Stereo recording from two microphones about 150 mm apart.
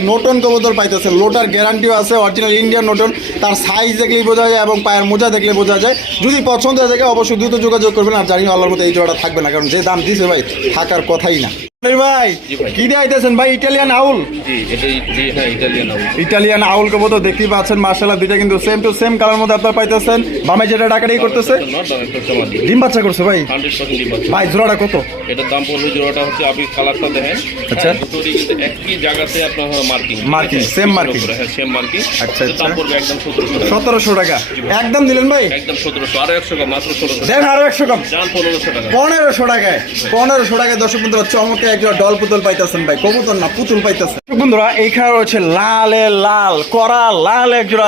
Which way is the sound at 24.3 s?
20° right (ahead or behind).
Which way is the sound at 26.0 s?
70° left (ahead or behind).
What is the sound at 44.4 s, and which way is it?
Speech, 15° right (ahead or behind).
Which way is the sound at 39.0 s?
25° right (ahead or behind).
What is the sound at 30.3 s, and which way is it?
Speech, 15° right (ahead or behind).